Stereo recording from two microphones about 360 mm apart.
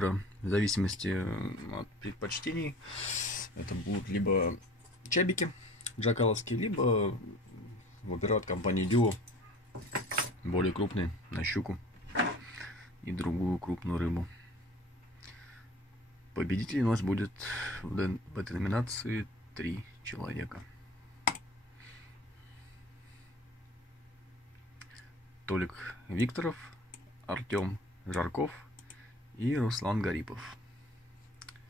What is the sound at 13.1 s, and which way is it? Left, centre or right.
Speech, centre.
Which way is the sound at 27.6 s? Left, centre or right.
Centre.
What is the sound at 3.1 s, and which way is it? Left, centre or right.
Owl, left.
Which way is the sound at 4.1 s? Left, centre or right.
Left.